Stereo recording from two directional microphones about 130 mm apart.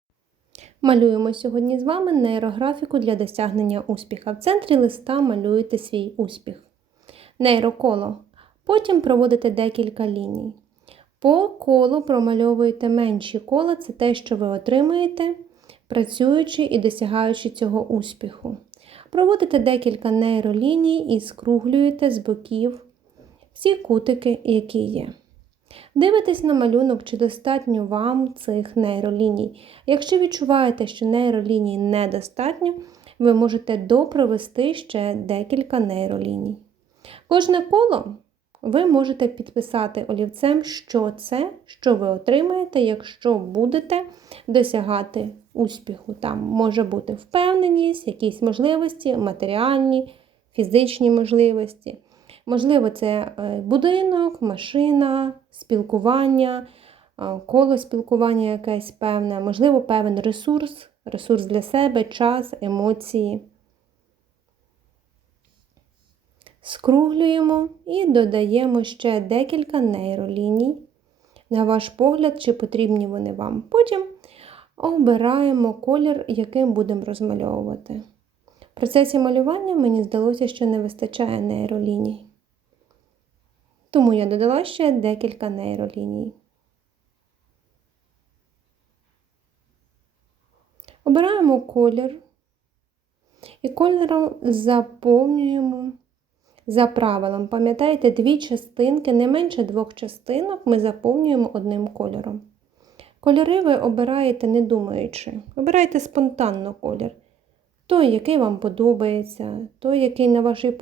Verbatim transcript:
Малюємо сьогодні з вами нейрографіку для досягнення успіха. В центрі листа малюєте свій успіх. Нейроколо. Потім проводите декілька ліній. По колу промальовуєте менші кола, це те, що ви отримаєте, працюючи і досягаючи цього успіху. Проводите декілька нейроліній і скруглюєте з боків всі кутики, які є. Дивитесь на малюнок, чи достатньо вам цих нейроліній. Якщо відчуваєте, що нейроліній недостатньо, ви можете допровести ще декілька нейроліній. Кожне коло ви можете підписати олівцем, що це, що ви отримаєте, якщо будете досягати успіху. Там може бути впевненість, якісь можливості, матеріальні, фізичні можливості. Можливо, це будинок, машина, спілкування, коло спілкування якесь певне, можливо, певен ресурс, ресурс для себе, час, емоції. Скруглюємо і додаємо ще декілька нейроліній. На ваш погляд, чи потрібні вони вам. Потім обираємо колір, яким будемо розмальовувати. В процесі малювання мені здалося, що не вистачає нейроліній. Тому я додала ще декілька нейроліній. Обираємо колір і кольором заповнюємо за правилом. Пам'ятаєте, дві частинки, не менше двох частинок ми заповнюємо одним кольором. Кольори ви обираєте не думаючи, обирайте спонтанно колір. Той, який вам подобається, той, який на вашій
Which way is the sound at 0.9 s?
40° right (ahead or behind).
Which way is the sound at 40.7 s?
30° right (ahead or behind).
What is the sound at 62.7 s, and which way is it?
Speech, 30° right (ahead or behind).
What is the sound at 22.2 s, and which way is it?
A woman's voice, 40° right (ahead or behind).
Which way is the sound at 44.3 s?
40° right (ahead or behind).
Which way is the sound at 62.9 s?
50° right (ahead or behind).